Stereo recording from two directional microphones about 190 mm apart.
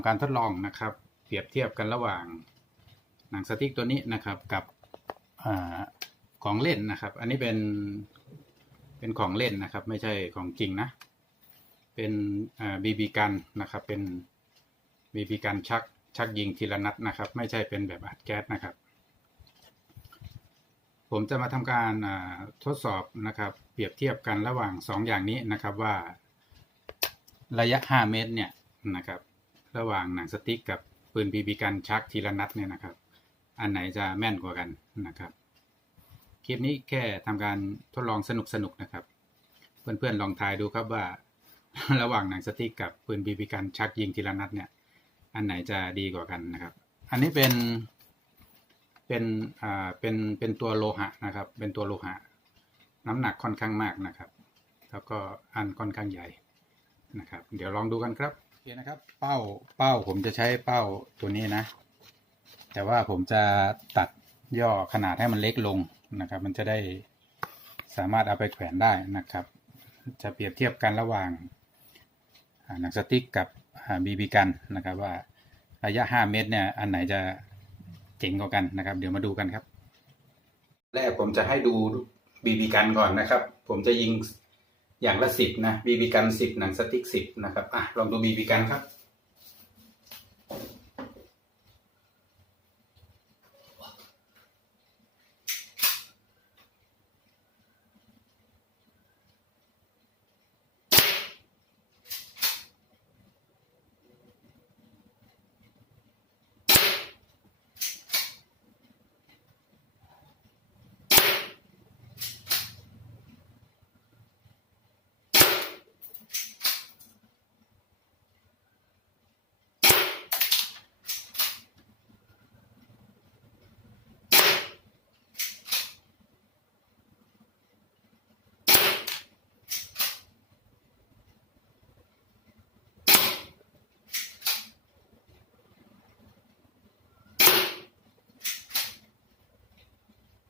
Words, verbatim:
การทดลองนะครับเปรียบเทียบกันระหว่างหนังสติ๊กตัวนี้นะครับกับของเล่นนะครับอันนี้เป็นเป็นของเล่นนะครับไม่ใช่ของจริงนะเป็นบีบีกันนะครับเป็นบีบีกันชักชักยิงทีละนัดนะครับไม่ใช่เป็นแบบอัดแก๊สนะครับผมจะมาทำการทดสอบนะครับเปรียบเทียบกันระหว่างสองอย่างนี้นะครับว่าระยะห้าเมตรเนี่ยนะครับระหว่างหนังสติ๊กกับปืนบีบีกันชักทีละนัดเนี่ยนะครับอันไหนจะแม่นกว่ากันนะครับคลิปนี้แค่ทำการทดลองสนุกสนุกนะครับเพื่อนๆลองทายดูครับว่าระหว่างหนังสติ๊กกับปืนบีบีกันชักยิงทีละนัดเนี่ยอันไหนจะดีกว่ากันนะครับอันนี้เป็นเป็นอ่าเป็นเป็นตัวโลหะนะครับเป็นตัวโลหะน้ำหนักค่อนข้างมากนะครับแล้วก็อันค่อนข้างใหญ่นะครับเดี๋ยวลองดูกันครับโอเคนะครับเป้าเป้าผมจะใช้เป้าตัวนี้นะแต่ว่าผมจะตัดย่อขนาดให้มันเล็กลงนะครับมันจะได้สามารถเอาไปแขวนได้นะครับจะเปรียบเทียบกันระหว่างหนังสติ๊กกับบีบีกันนะครับว่าระยะห้าเมตรเนี่ยอันไหนจะเจ๋งกว่ากันนะครับเดี๋ยวมาดูกันครับแรกผมจะให้ดูบีบีกันก่อนนะครับผมจะยิงอย่างละสิบนะบีบีกันสิบหนังสติ๊กสิบนะครับอ่ะลองดูบีบีกันครับ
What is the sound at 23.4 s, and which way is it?
Speech, centre (ahead or behind).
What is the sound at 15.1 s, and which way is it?
Speech, 5° right (ahead or behind).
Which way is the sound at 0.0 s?
5° right (ahead or behind).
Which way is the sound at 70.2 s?
10° right (ahead or behind).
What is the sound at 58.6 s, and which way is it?
Speech, 25° right (ahead or behind).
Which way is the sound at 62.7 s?
15° right (ahead or behind).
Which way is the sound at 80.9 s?
15° right (ahead or behind).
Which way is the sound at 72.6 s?
5° right (ahead or behind).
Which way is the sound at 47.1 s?
Centre (ahead or behind).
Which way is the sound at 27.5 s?
Centre (ahead or behind).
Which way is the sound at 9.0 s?
5° right (ahead or behind).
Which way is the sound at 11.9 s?
Centre (ahead or behind).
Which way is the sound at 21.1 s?
Centre (ahead or behind).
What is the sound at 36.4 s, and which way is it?
Speech, centre (ahead or behind).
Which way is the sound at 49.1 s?
Centre (ahead or behind).